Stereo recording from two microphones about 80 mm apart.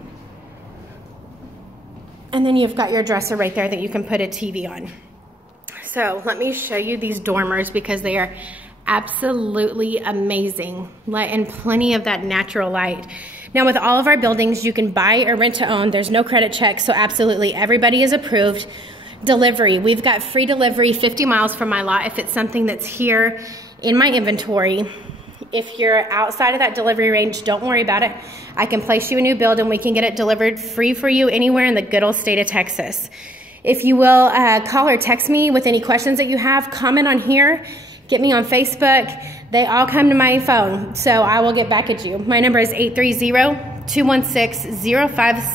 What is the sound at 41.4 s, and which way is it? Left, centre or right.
A woman's voice, right.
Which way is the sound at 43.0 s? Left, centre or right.
Centre.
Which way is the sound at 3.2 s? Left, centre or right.
Right.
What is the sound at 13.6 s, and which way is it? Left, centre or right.
A woman's voice, right.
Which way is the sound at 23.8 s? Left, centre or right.
Right.